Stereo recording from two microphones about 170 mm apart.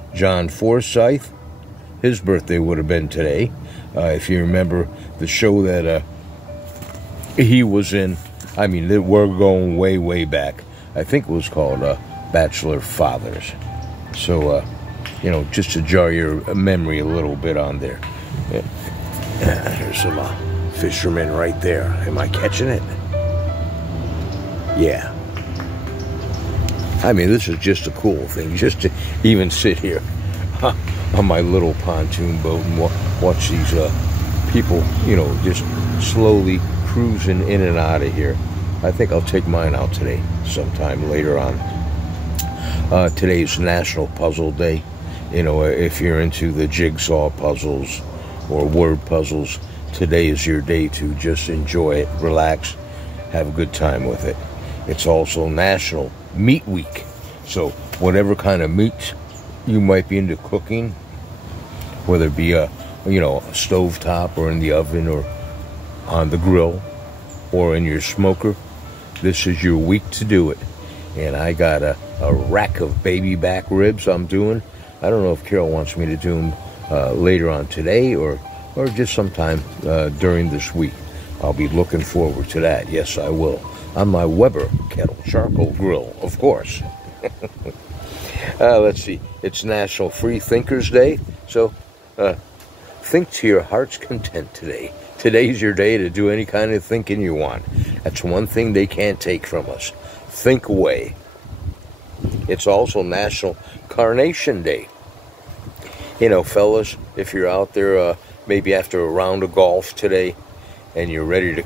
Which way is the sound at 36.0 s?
5° left (ahead or behind).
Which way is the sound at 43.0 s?
5° right (ahead or behind).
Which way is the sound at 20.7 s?
Centre (ahead or behind).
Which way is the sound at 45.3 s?
Centre (ahead or behind).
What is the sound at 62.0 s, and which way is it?
Speech, centre (ahead or behind).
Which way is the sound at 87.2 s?
5° right (ahead or behind).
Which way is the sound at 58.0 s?
Centre (ahead or behind).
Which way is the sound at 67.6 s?
5° left (ahead or behind).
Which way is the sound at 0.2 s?
Centre (ahead or behind).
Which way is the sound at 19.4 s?
Centre (ahead or behind).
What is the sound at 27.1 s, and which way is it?
Speech, centre (ahead or behind).